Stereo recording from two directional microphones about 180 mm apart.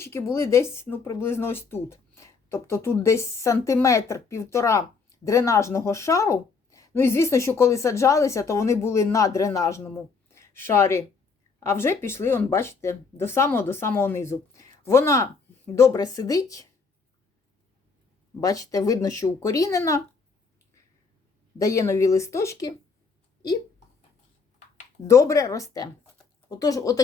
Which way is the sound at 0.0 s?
15° left (ahead or behind).